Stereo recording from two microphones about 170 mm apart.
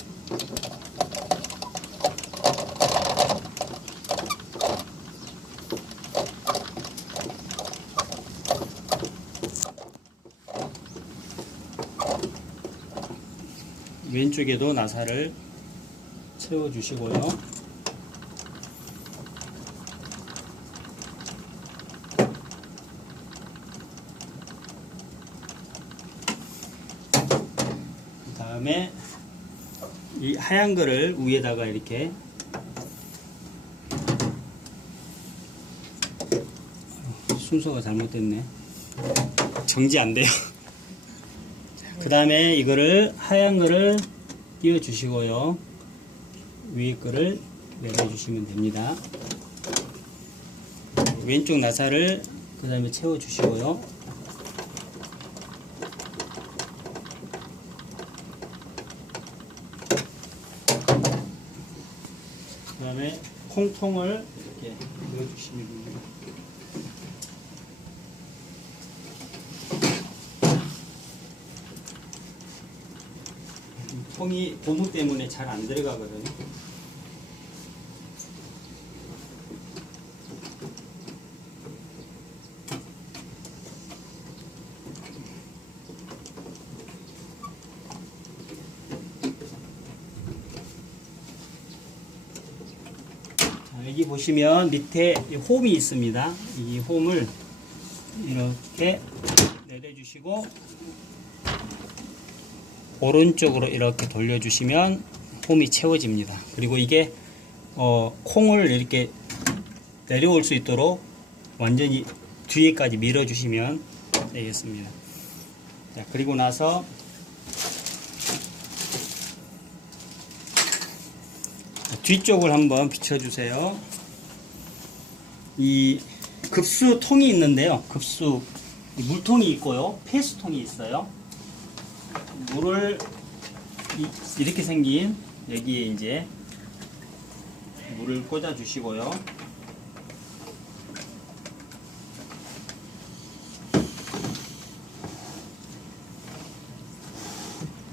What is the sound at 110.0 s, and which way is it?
Speech, 85° left.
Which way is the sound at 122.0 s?
50° left (ahead or behind).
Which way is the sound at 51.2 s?
55° left (ahead or behind).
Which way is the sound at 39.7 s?
50° left (ahead or behind).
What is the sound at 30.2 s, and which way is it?
Speech, 65° left (ahead or behind).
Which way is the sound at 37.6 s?
55° left (ahead or behind).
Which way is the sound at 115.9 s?
60° left (ahead or behind).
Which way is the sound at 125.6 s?
75° left (ahead or behind).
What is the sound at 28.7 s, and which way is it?
Speech, 45° left (ahead or behind).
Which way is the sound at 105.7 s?
55° left (ahead or behind).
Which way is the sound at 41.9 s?
55° left (ahead or behind).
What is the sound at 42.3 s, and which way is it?
Speech, 55° left (ahead or behind).